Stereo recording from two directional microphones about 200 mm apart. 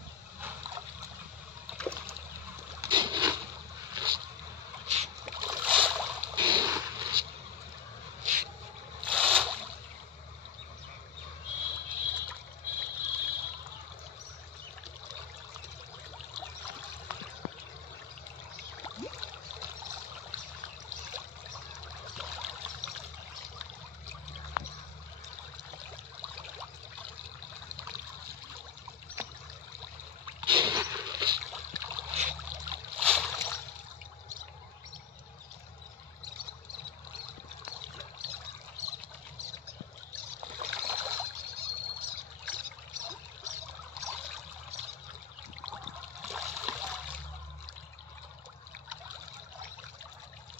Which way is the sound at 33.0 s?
5° left (ahead or behind).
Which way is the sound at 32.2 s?
35° right (ahead or behind).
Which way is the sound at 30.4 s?
25° right (ahead or behind).